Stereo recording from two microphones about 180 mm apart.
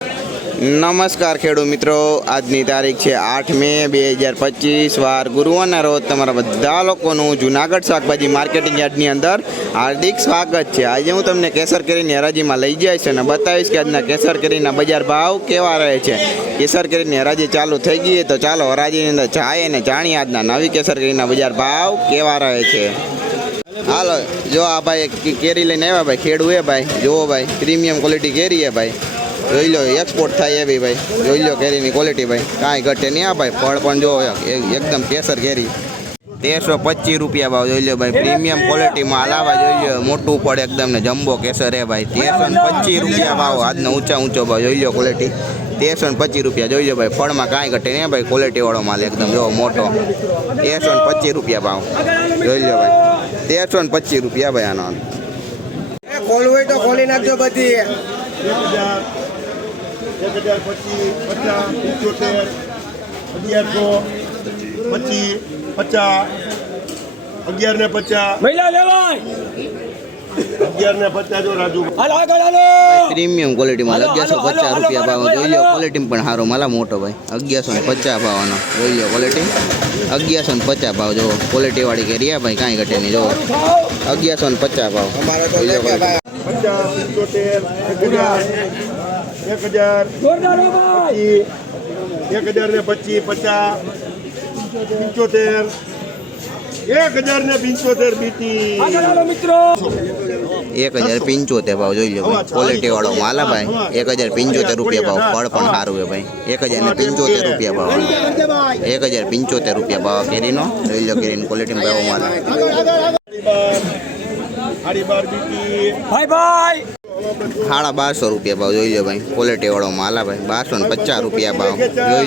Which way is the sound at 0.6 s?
10° right (ahead or behind).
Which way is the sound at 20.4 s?
5° right (ahead or behind).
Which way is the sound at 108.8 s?
5° right (ahead or behind).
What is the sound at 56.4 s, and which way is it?
A man's voice, 60° left (ahead or behind).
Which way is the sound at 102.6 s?
Centre (ahead or behind).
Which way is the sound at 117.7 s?
Centre (ahead or behind).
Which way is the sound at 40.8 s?
5° right (ahead or behind).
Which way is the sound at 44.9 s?
20° right (ahead or behind).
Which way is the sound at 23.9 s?
5° right (ahead or behind).